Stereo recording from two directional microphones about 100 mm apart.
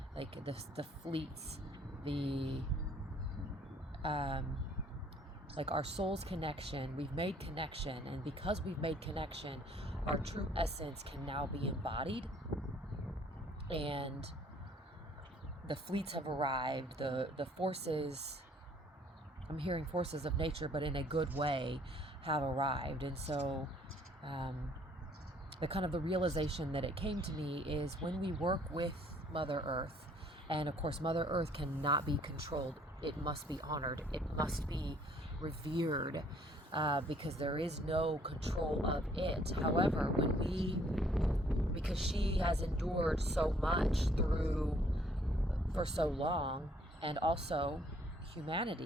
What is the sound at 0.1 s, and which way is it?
Speech, 70° right (ahead or behind).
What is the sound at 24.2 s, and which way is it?
Speech, 60° right (ahead or behind).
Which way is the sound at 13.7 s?
65° right (ahead or behind).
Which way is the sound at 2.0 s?
65° right (ahead or behind).